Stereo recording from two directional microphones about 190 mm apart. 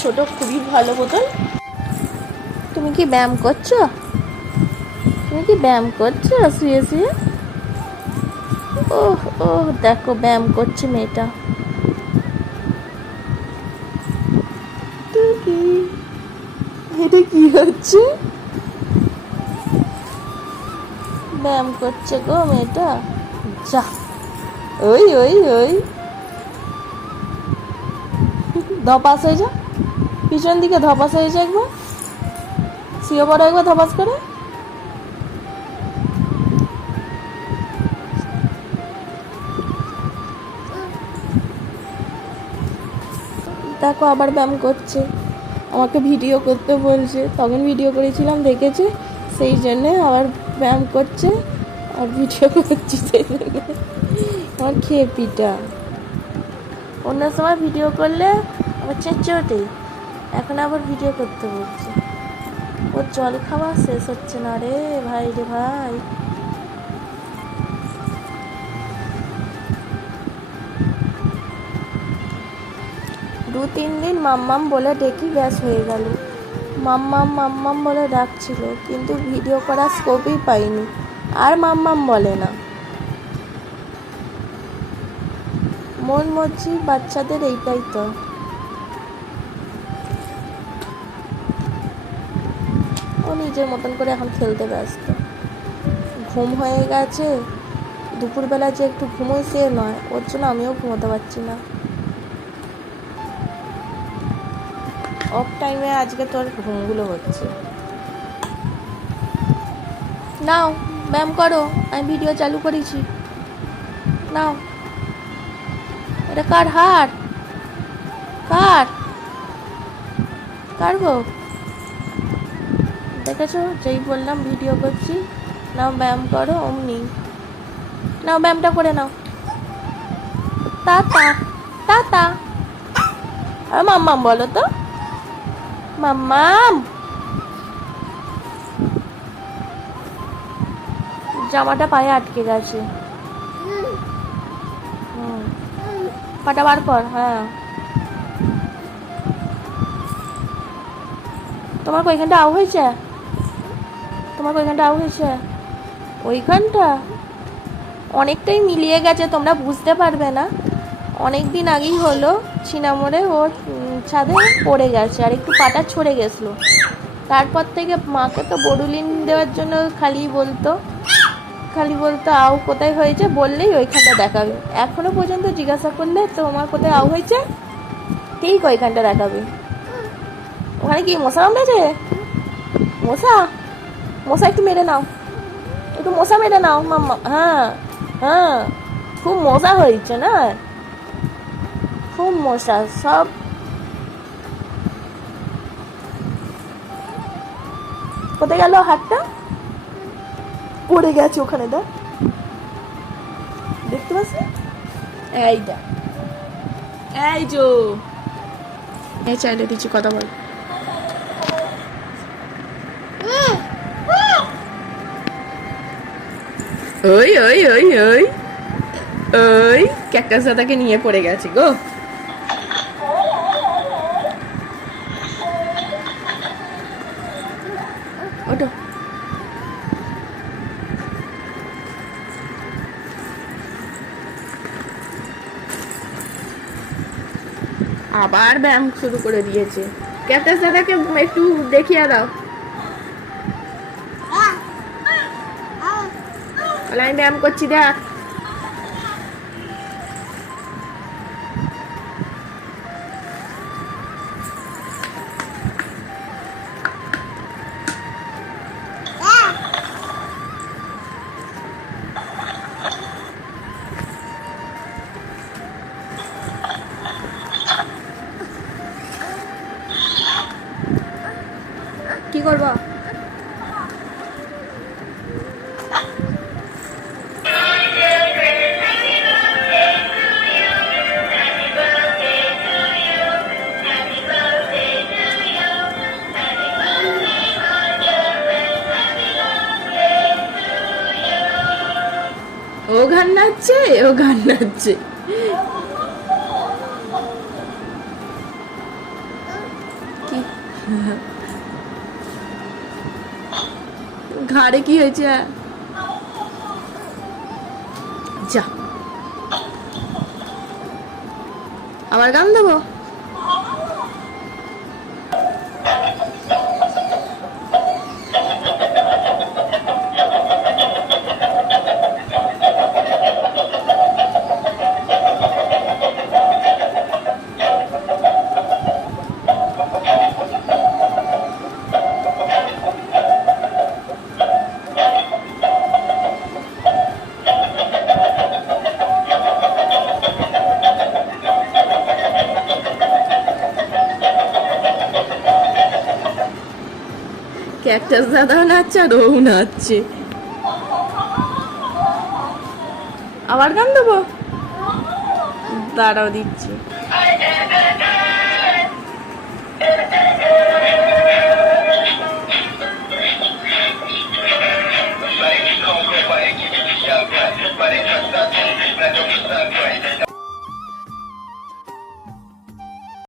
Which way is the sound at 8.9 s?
Centre (ahead or behind).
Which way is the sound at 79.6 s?
15° right (ahead or behind).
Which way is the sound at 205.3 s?
35° right (ahead or behind).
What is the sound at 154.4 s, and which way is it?
A woman's voice, 10° right (ahead or behind).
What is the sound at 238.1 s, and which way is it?
Speech, 40° right (ahead or behind).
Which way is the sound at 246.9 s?
15° left (ahead or behind).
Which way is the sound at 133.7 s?
10° right (ahead or behind).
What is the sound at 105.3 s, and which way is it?
A woman's voice, centre (ahead or behind).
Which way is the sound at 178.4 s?
10° right (ahead or behind).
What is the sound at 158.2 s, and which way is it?
A woman's voice, 10° right (ahead or behind).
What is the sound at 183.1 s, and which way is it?
A woman's voice, 10° right (ahead or behind).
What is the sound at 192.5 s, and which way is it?
Speech, 15° right (ahead or behind).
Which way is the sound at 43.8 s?
20° right (ahead or behind).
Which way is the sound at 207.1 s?
Centre (ahead or behind).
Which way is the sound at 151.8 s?
10° right (ahead or behind).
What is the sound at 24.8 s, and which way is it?
A woman's voice, 20° right (ahead or behind).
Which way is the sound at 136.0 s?
5° right (ahead or behind).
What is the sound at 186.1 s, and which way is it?
A woman's voice, 10° right (ahead or behind).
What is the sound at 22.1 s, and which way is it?
Speech, 20° right (ahead or behind).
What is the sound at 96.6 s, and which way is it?
Speech, 20° right (ahead or behind).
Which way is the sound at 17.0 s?
15° right (ahead or behind).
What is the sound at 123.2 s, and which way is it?
Speech, 10° right (ahead or behind).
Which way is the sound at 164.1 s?
5° right (ahead or behind).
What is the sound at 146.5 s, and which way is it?
A woman's voice, 10° right (ahead or behind).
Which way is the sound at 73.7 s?
10° right (ahead or behind).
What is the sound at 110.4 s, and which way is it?
A woman's voice, centre (ahead or behind).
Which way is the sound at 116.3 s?
Centre (ahead or behind).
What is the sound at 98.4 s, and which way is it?
Speech, 20° right (ahead or behind).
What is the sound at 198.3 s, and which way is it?
Speech, 10° right (ahead or behind).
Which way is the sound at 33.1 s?
20° right (ahead or behind).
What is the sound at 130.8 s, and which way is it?
A woman's voice, 5° right (ahead or behind).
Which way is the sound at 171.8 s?
5° right (ahead or behind).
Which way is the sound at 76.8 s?
15° right (ahead or behind).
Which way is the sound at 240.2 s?
15° left (ahead or behind).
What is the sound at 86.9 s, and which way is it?
A woman's voice, 15° right (ahead or behind).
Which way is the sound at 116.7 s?
Centre (ahead or behind).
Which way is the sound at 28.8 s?
20° right (ahead or behind).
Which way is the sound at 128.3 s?
5° right (ahead or behind).